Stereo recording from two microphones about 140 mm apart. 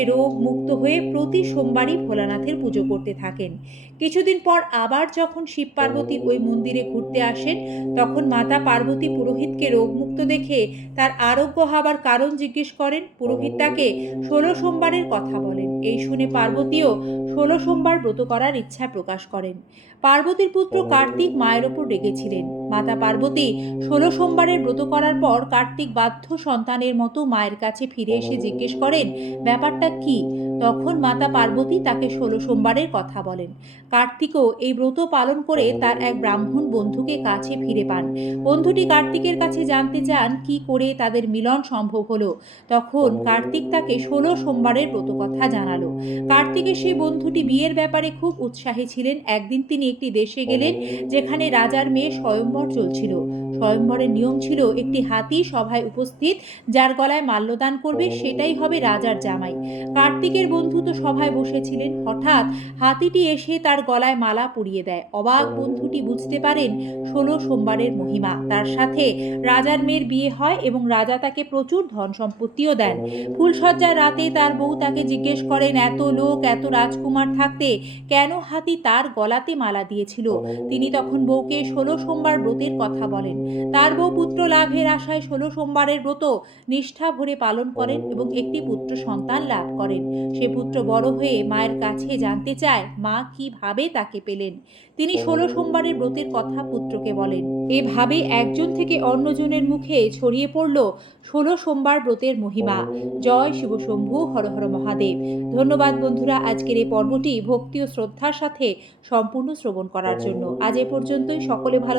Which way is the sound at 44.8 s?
45° right (ahead or behind).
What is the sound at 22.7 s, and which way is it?
A woman's voice, 50° right (ahead or behind).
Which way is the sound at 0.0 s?
55° right (ahead or behind).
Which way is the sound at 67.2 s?
45° right (ahead or behind).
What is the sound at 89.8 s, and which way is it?
A woman's voice, 45° right (ahead or behind).